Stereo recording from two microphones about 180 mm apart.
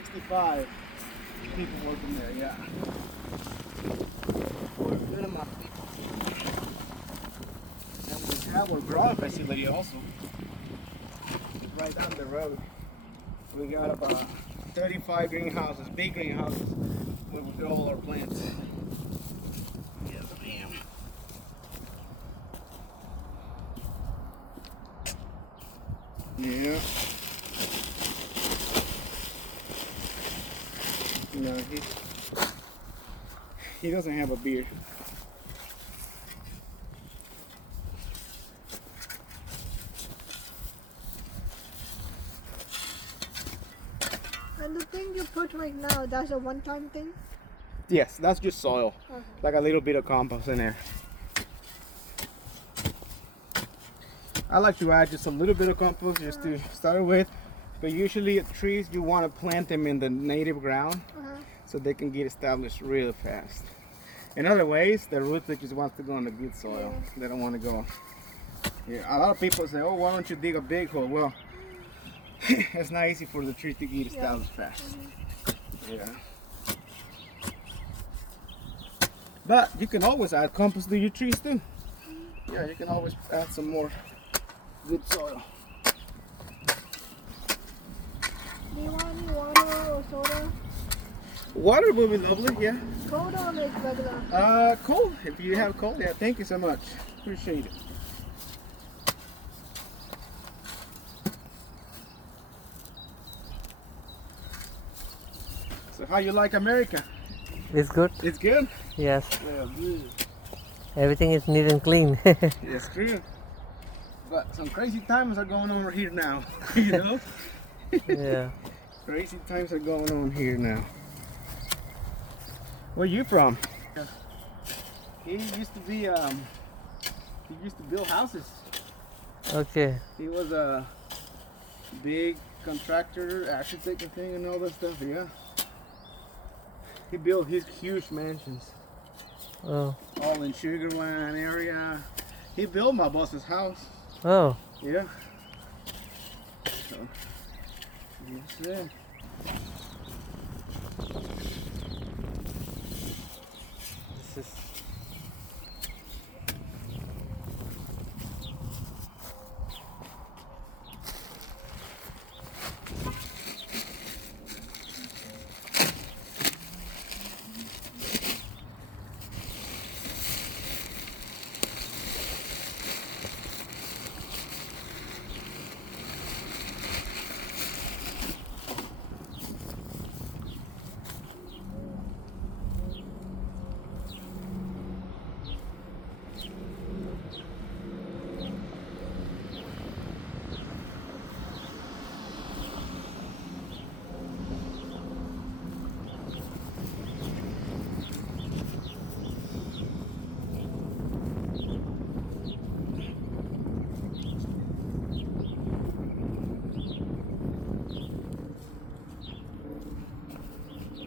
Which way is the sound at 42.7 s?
30° left (ahead or behind).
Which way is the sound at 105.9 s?
60° left (ahead or behind).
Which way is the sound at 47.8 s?
65° left (ahead or behind).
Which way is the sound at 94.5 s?
60° left (ahead or behind).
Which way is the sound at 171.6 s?
65° left (ahead or behind).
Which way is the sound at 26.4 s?
45° left (ahead or behind).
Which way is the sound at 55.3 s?
60° left (ahead or behind).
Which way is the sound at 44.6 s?
25° left (ahead or behind).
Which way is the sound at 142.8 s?
80° left.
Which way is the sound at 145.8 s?
45° left (ahead or behind).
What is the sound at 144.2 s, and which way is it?
Speech, 5° left (ahead or behind).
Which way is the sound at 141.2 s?
90° left.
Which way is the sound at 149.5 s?
45° right (ahead or behind).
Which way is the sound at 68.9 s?
60° left (ahead or behind).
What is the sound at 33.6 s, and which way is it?
Speech, 55° left (ahead or behind).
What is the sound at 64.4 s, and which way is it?
Speech, 70° left (ahead or behind).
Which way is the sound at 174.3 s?
65° left (ahead or behind).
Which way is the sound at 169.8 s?
65° left (ahead or behind).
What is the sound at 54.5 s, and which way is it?
Speech, 75° left (ahead or behind).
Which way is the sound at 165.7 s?
60° left (ahead or behind).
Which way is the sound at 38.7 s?
15° left (ahead or behind).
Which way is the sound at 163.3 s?
65° left (ahead or behind).